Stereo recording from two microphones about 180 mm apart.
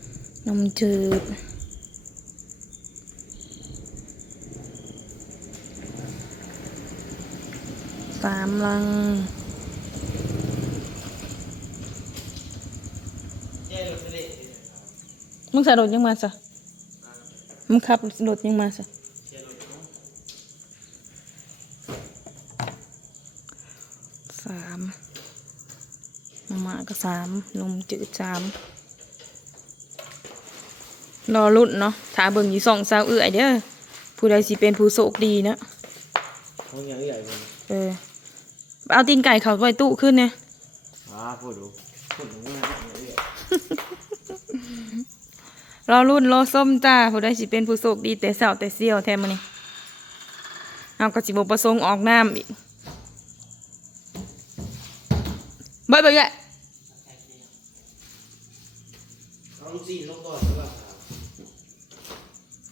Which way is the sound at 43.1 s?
15° right (ahead or behind).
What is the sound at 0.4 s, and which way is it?
Speech, 10° right (ahead or behind).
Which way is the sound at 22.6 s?
40° left (ahead or behind).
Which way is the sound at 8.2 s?
15° right (ahead or behind).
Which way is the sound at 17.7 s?
45° right (ahead or behind).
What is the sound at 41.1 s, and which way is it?
Cricket, 15° left (ahead or behind).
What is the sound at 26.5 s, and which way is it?
Speech, 5° right (ahead or behind).